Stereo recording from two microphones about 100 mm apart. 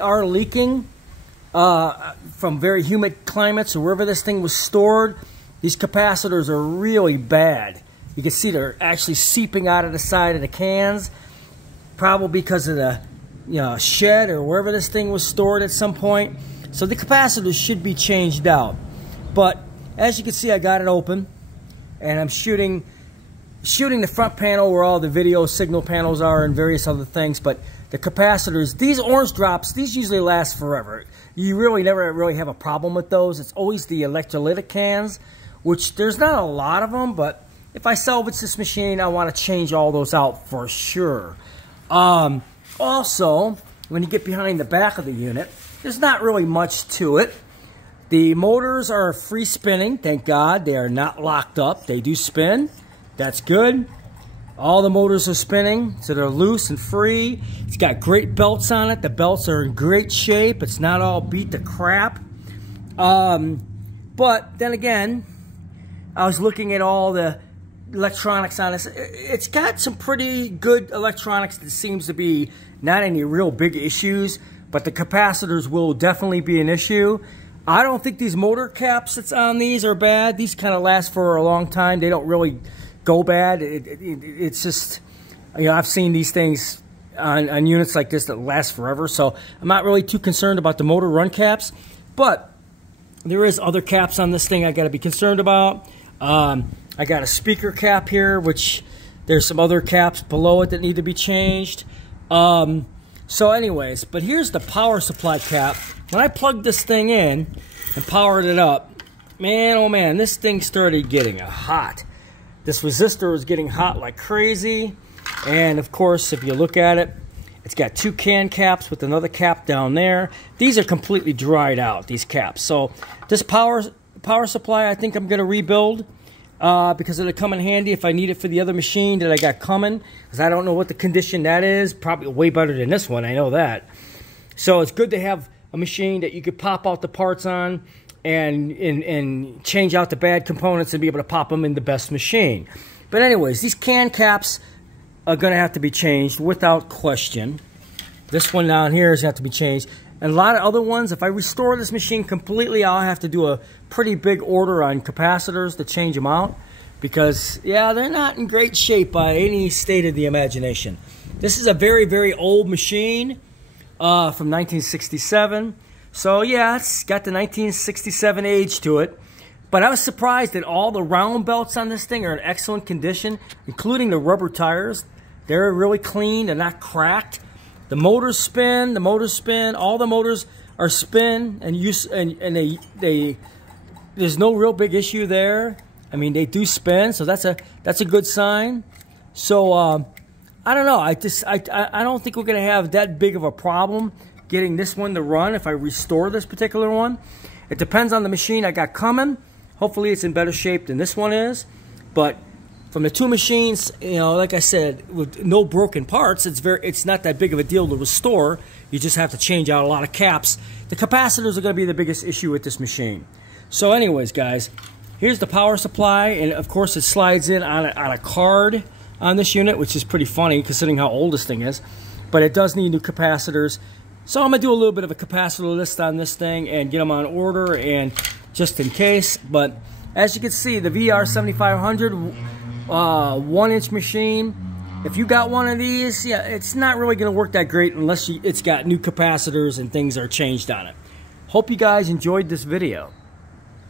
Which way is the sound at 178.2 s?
45° right (ahead or behind).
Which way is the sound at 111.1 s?
80° right.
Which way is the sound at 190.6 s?
55° right (ahead or behind).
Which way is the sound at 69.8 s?
45° right (ahead or behind).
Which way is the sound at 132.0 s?
10° right (ahead or behind).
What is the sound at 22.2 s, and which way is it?
Speech, 35° right (ahead or behind).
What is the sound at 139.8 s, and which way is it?
Speech, 20° right (ahead or behind).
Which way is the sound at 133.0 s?
10° right (ahead or behind).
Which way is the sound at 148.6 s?
50° right (ahead or behind).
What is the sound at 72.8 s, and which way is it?
Speech, 30° right (ahead or behind).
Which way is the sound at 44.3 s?
35° right (ahead or behind).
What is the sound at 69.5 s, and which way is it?
Speech, 65° right (ahead or behind).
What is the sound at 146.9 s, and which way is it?
Speech, 55° right (ahead or behind).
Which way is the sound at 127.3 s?
60° right (ahead or behind).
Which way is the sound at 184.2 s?
60° right (ahead or behind).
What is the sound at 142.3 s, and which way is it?
A man's voice, 25° right (ahead or behind).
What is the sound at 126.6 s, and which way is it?
Speech, 40° right (ahead or behind).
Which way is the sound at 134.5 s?
25° right (ahead or behind).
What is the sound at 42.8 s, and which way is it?
Speech, 35° right (ahead or behind).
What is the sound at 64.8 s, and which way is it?
A man's voice, 20° right (ahead or behind).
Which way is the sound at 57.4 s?
90° right.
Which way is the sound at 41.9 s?
55° right (ahead or behind).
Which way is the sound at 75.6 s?
55° right (ahead or behind).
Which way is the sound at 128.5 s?
55° right (ahead or behind).